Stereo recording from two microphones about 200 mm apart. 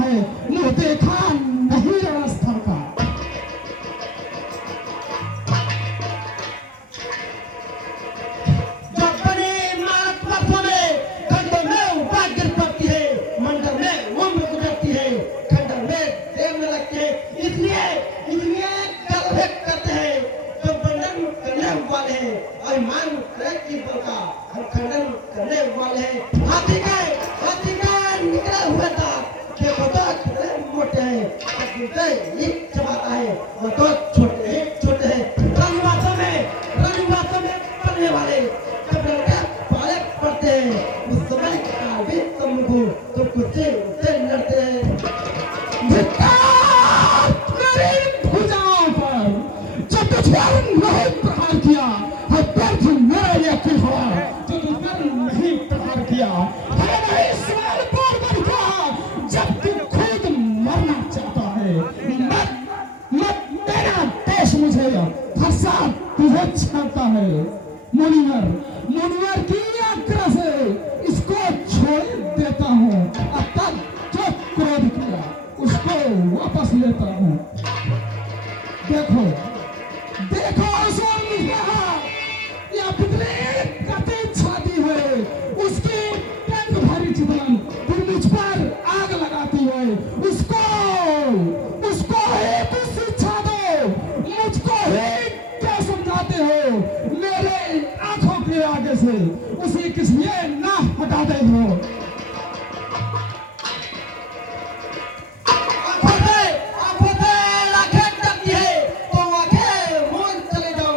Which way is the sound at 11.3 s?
40° right (ahead or behind).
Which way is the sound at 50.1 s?
45° right (ahead or behind).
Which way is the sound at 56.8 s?
40° right (ahead or behind).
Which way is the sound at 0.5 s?
40° right (ahead or behind).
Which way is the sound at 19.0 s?
40° right (ahead or behind).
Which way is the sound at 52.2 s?
45° right (ahead or behind).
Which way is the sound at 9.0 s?
40° right (ahead or behind).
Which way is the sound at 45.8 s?
45° right (ahead or behind).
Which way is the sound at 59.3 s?
40° right (ahead or behind).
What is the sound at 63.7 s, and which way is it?
Crowd, 35° right (ahead or behind).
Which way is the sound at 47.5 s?
45° right (ahead or behind).